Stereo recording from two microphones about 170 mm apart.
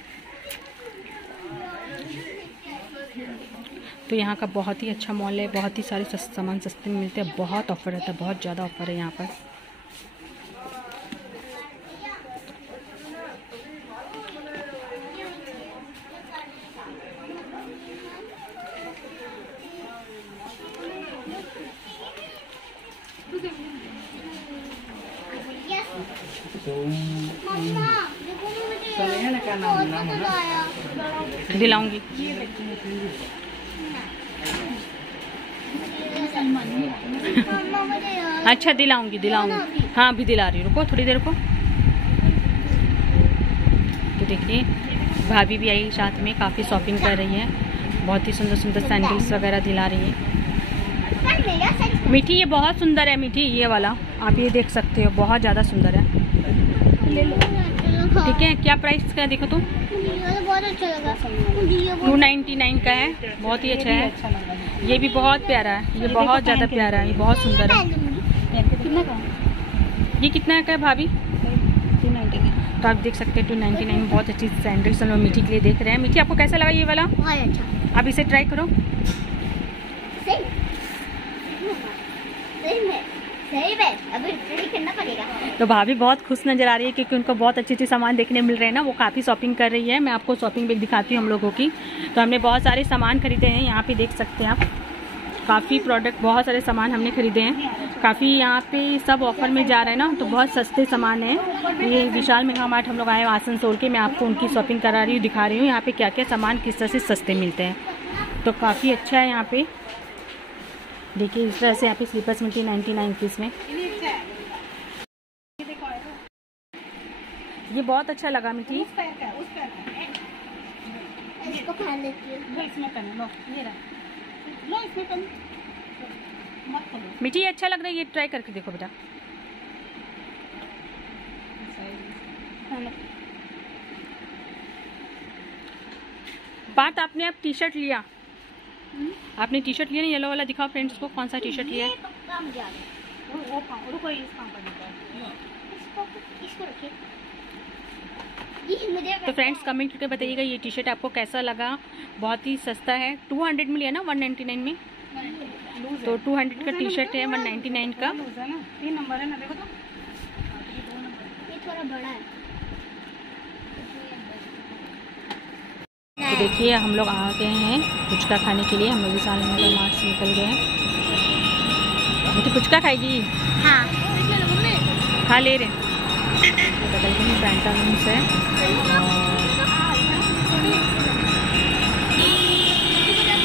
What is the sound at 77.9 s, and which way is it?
Speech, 5° left (ahead or behind).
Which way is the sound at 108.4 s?
10° right (ahead or behind).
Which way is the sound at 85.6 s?
5° left (ahead or behind).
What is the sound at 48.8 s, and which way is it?
Speech, 5° left (ahead or behind).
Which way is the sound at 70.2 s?
5° right (ahead or behind).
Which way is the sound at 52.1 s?
5° left (ahead or behind).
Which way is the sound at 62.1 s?
5° left (ahead or behind).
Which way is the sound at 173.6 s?
10° right (ahead or behind).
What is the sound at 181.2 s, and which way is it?
Train, 5° left (ahead or behind).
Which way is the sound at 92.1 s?
Centre (ahead or behind).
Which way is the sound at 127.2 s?
5° right (ahead or behind).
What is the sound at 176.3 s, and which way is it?
Speech, centre (ahead or behind).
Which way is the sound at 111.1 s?
20° right (ahead or behind).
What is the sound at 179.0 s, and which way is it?
Speech, 10° left (ahead or behind).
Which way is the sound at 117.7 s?
20° right (ahead or behind).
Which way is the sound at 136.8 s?
5° left (ahead or behind).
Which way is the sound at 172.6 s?
5° left (ahead or behind).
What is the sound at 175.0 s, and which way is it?
Wind chime, 10° left (ahead or behind).